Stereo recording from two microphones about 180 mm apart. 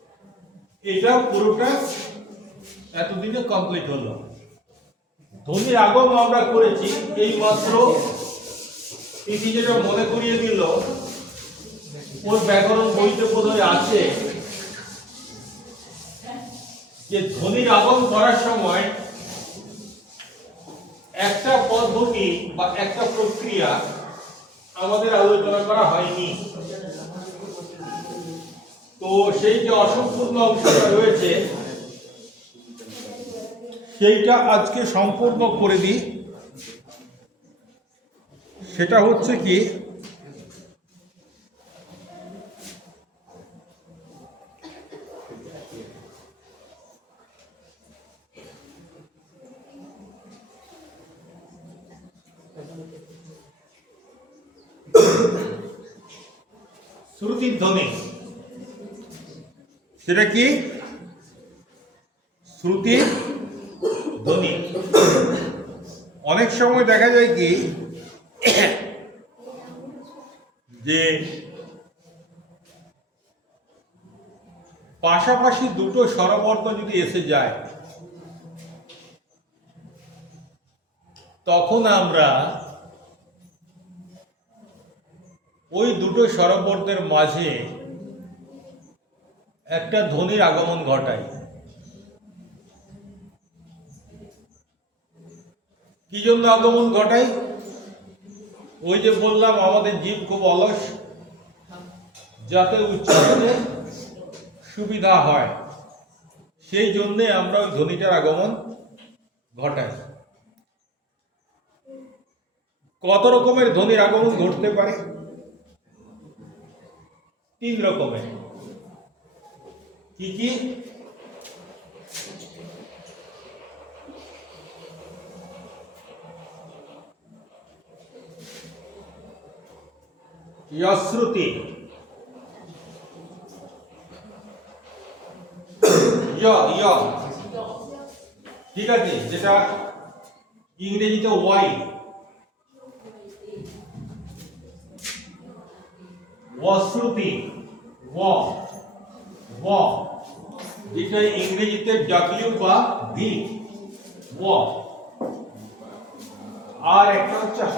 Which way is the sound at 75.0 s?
70° right (ahead or behind).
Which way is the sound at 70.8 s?
70° right (ahead or behind).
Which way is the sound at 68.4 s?
75° right (ahead or behind).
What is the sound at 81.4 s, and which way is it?
A man's voice, 70° right (ahead or behind).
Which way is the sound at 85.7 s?
70° right (ahead or behind).